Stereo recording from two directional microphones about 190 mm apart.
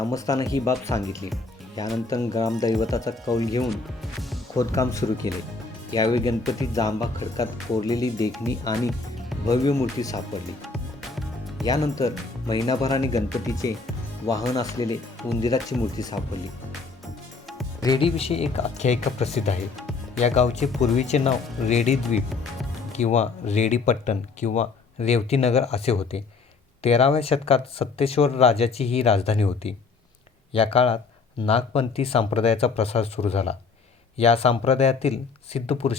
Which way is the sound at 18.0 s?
30° left (ahead or behind).